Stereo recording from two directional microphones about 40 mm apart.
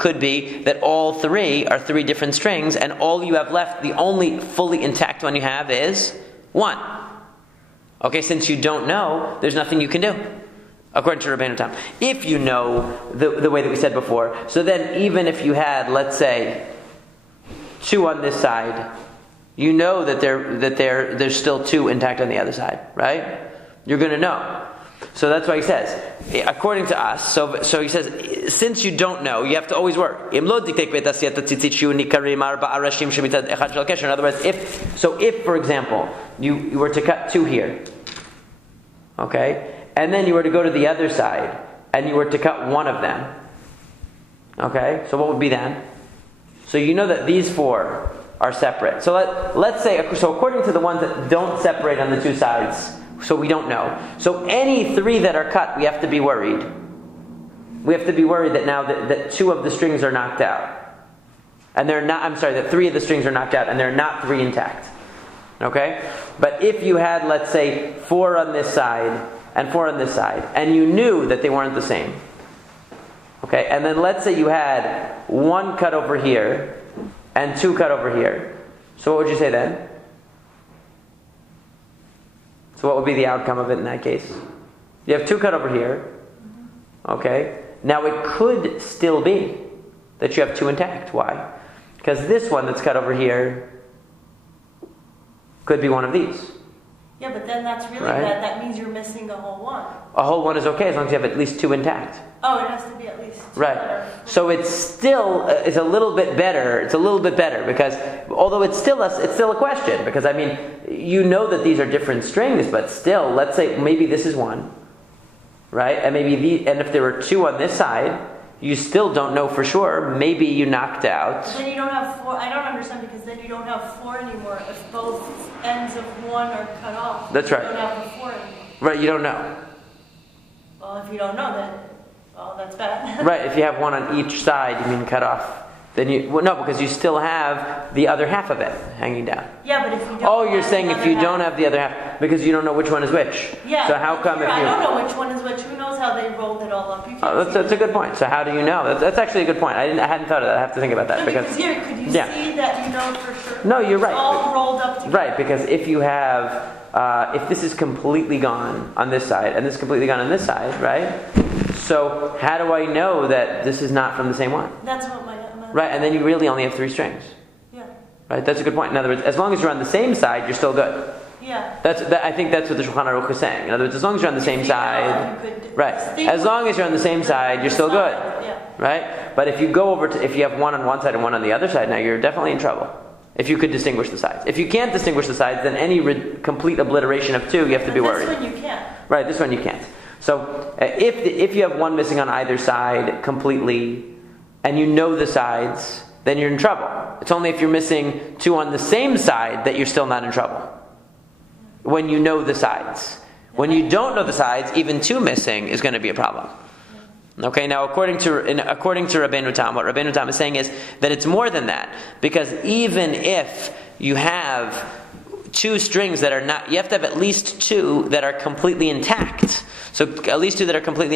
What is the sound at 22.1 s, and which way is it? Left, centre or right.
Speech, left.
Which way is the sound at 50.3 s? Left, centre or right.
Centre.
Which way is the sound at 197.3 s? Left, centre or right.
Centre.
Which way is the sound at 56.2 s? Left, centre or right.
Centre.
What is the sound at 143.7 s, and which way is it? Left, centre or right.
Speech, right.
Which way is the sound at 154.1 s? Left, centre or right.
Centre.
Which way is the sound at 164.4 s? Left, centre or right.
Centre.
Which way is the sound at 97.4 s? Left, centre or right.
Right.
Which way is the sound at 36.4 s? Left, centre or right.
Centre.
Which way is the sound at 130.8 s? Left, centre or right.
Right.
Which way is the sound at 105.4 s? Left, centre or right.
Left.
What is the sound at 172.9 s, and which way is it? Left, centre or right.
Speech, centre.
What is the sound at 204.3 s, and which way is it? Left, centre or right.
A man's voice, left.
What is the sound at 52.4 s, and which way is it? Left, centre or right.
A man's voice, centre.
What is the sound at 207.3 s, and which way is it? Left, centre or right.
A man's voice, left.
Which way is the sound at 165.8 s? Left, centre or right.
Centre.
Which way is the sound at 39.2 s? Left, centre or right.
Left.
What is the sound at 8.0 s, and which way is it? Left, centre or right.
A man's voice, left.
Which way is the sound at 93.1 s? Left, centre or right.
Centre.